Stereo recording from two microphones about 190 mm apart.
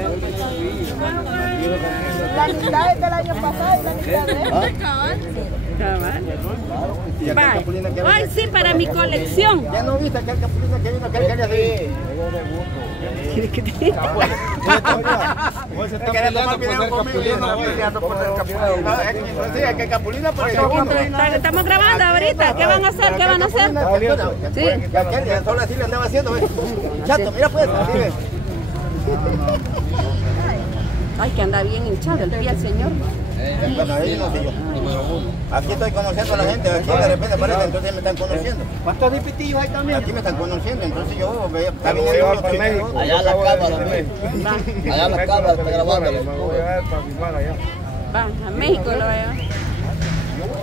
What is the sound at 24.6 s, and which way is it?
Speech, 15° right (ahead or behind).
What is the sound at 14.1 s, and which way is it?
Speech, 5° left (ahead or behind).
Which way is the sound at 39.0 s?
40° right (ahead or behind).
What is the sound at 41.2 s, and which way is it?
Speech, 15° right (ahead or behind).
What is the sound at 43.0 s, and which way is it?
A man's voice, 25° right (ahead or behind).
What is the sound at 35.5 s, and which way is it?
Speech, 15° right (ahead or behind).